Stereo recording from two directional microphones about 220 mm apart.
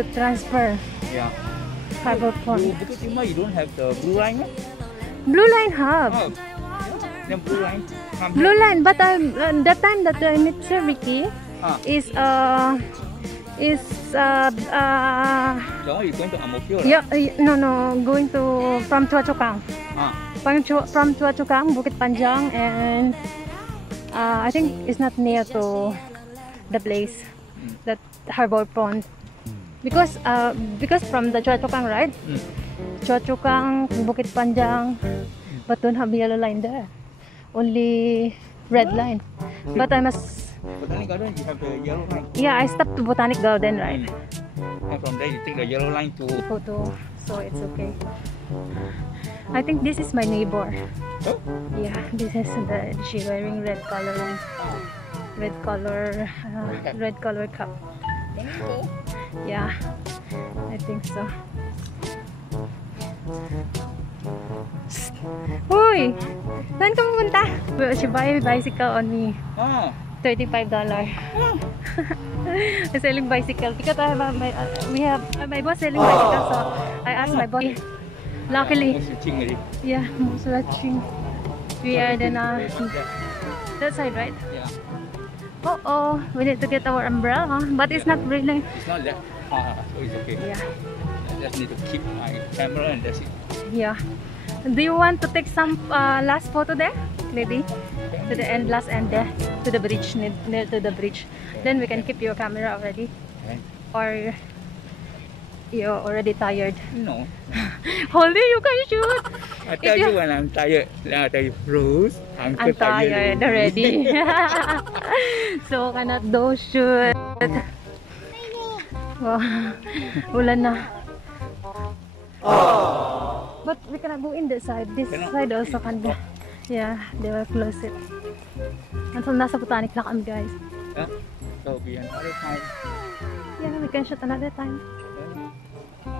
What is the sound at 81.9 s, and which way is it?
Speech, centre (ahead or behind).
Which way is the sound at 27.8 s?
5° right (ahead or behind).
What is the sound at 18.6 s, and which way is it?
Music, centre (ahead or behind).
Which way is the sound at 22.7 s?
20° right (ahead or behind).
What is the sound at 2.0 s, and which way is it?
Music, centre (ahead or behind).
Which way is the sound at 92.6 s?
45° left (ahead or behind).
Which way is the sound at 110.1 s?
40° left (ahead or behind).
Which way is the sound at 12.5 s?
Centre (ahead or behind).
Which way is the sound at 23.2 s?
Centre (ahead or behind).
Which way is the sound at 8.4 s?
10° right (ahead or behind).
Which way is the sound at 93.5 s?
Centre (ahead or behind).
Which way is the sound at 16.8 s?
15° right (ahead or behind).